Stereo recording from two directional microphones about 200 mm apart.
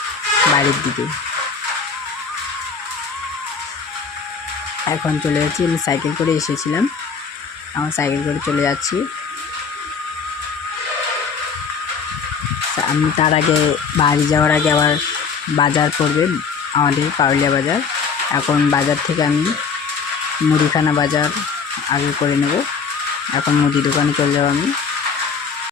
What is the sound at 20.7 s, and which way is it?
Speech, 20° left (ahead or behind).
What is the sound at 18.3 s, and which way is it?
Speech, 20° left (ahead or behind).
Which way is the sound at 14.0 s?
15° left (ahead or behind).